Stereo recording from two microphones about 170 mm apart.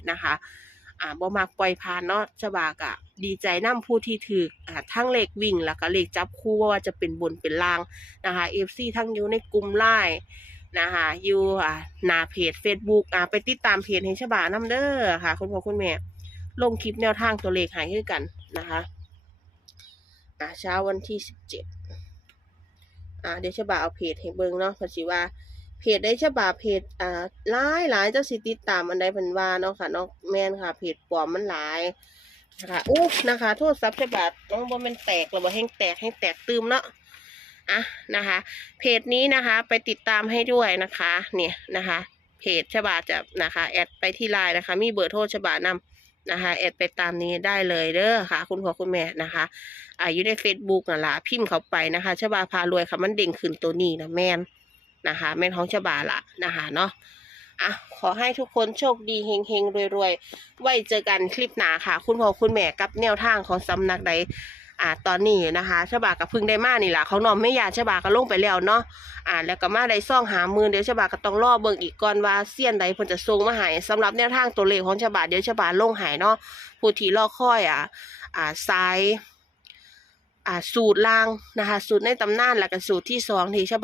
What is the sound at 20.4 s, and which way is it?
Speech, 5° right (ahead or behind).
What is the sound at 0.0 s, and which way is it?
Speech, 10° right (ahead or behind).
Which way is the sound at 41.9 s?
10° right (ahead or behind).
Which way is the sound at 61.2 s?
15° right (ahead or behind).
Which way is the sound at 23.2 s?
10° right (ahead or behind).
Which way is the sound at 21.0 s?
20° left (ahead or behind).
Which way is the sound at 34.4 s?
40° right (ahead or behind).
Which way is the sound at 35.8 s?
25° right (ahead or behind).